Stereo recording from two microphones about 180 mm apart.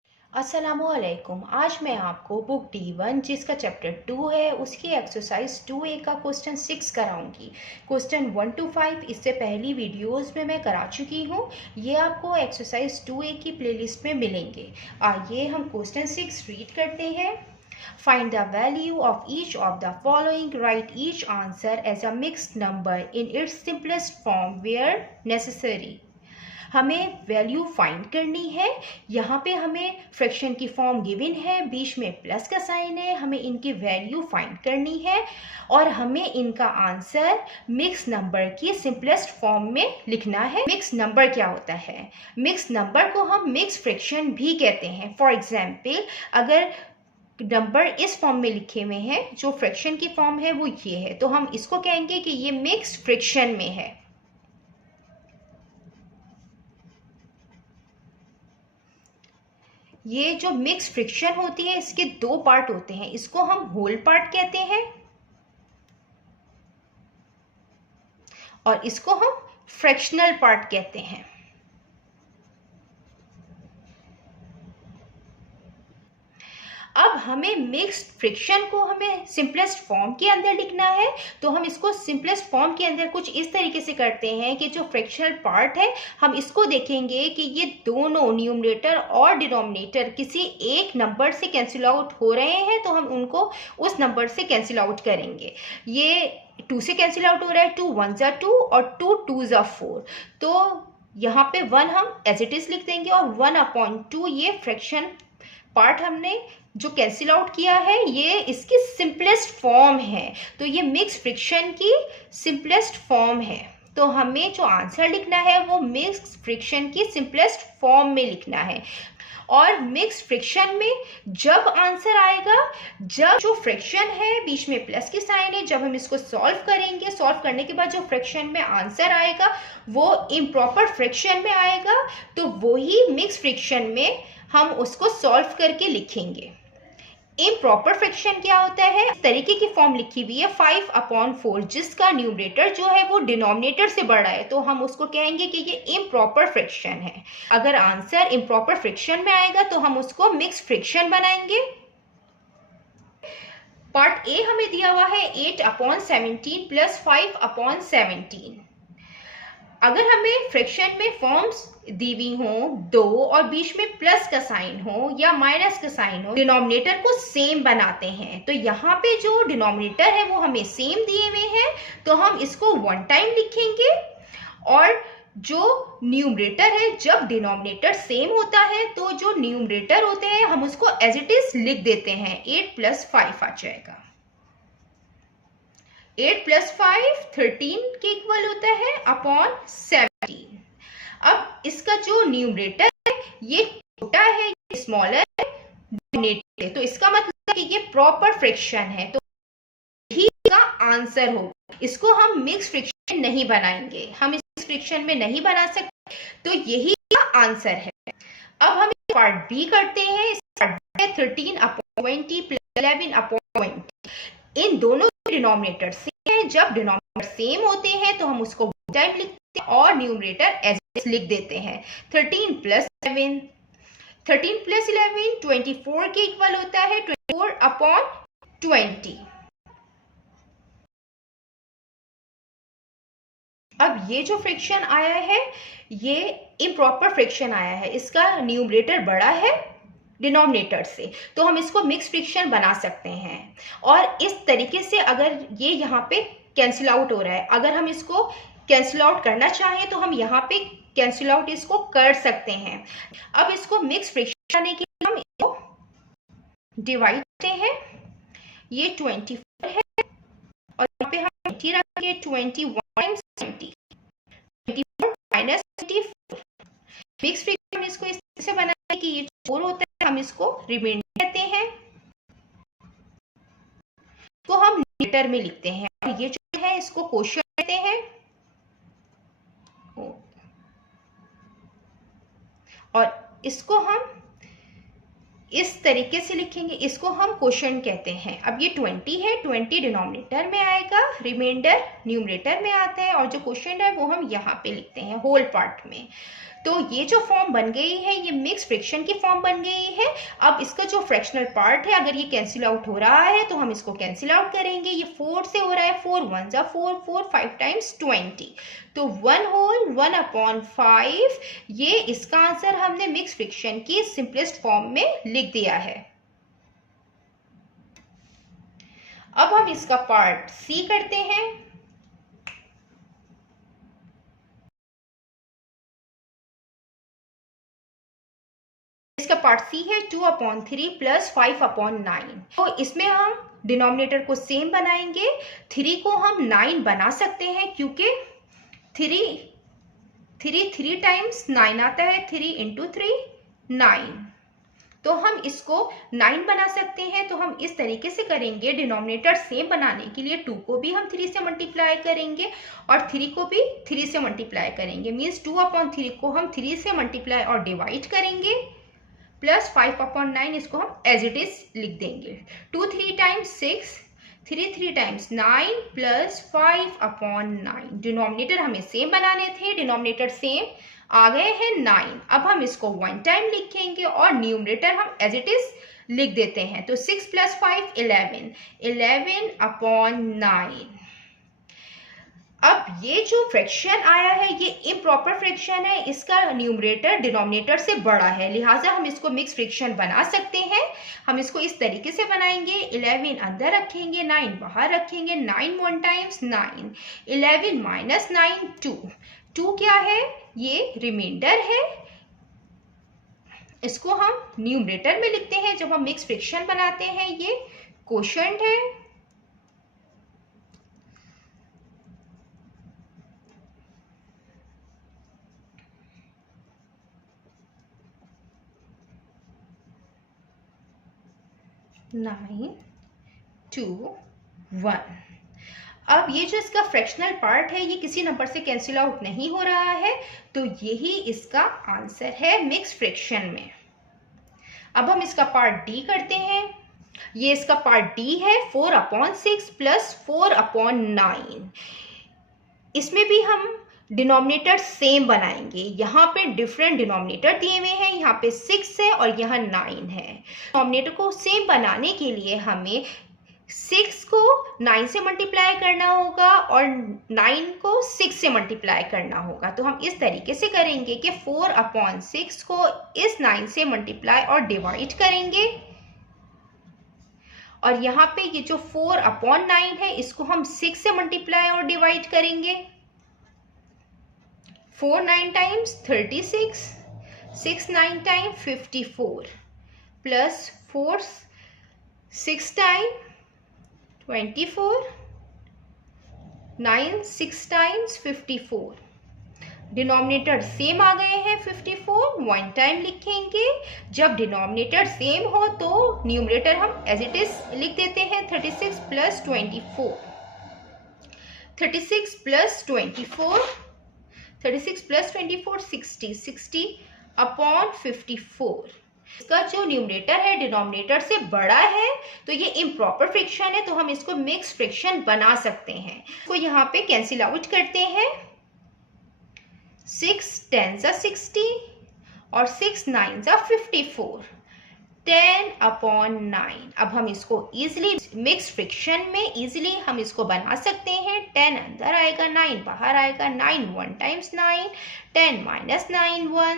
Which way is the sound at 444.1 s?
45° right (ahead or behind).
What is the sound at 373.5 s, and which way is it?
A woman's voice, 55° right (ahead or behind).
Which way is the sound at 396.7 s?
55° right (ahead or behind).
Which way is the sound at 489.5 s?
50° right (ahead or behind).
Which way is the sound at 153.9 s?
50° right (ahead or behind).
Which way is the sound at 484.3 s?
45° right (ahead or behind).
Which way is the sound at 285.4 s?
45° right (ahead or behind).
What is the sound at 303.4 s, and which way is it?
A woman's voice, 45° right (ahead or behind).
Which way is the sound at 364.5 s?
55° right (ahead or behind).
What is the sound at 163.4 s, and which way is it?
A woman's voice, 50° right (ahead or behind).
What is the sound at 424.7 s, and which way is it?
A woman's voice, 55° right (ahead or behind).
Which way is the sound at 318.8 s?
35° right (ahead or behind).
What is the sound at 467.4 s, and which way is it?
A woman's voice, 50° right (ahead or behind).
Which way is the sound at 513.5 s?
40° right (ahead or behind).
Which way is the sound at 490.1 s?
50° right (ahead or behind).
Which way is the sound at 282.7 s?
50° right (ahead or behind).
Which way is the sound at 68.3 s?
50° right (ahead or behind).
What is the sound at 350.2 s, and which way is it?
A woman's voice, 55° right (ahead or behind).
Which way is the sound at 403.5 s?
55° right (ahead or behind).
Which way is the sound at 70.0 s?
50° right (ahead or behind).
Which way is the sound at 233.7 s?
45° right (ahead or behind).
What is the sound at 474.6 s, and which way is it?
A woman's voice, 50° right (ahead or behind).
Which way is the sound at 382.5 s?
45° right (ahead or behind).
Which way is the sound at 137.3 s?
45° right (ahead or behind).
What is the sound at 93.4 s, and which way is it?
A woman's voice, 45° right (ahead or behind).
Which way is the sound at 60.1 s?
45° right (ahead or behind).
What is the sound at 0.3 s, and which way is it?
A woman's voice, 45° right (ahead or behind).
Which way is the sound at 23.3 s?
45° right (ahead or behind).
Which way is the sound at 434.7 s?
50° right (ahead or behind).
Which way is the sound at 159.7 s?
50° right (ahead or behind).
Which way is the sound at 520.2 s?
50° right (ahead or behind).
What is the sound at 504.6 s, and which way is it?
A woman's voice, 50° right (ahead or behind).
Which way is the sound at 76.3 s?
45° right (ahead or behind).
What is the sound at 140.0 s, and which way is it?
Speech, 45° right (ahead or behind).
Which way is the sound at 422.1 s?
55° right (ahead or behind).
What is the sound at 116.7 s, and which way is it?
A woman's voice, 45° right (ahead or behind).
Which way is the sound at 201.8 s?
50° right (ahead or behind).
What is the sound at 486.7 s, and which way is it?
A woman's voice, 50° right (ahead or behind).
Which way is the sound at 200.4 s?
50° right (ahead or behind).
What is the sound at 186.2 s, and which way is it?
A woman's voice, 50° right (ahead or behind).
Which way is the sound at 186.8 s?
50° right (ahead or behind).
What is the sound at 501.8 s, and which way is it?
A woman's voice, 50° right (ahead or behind).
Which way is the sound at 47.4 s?
50° right (ahead or behind).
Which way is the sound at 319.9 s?
35° right (ahead or behind).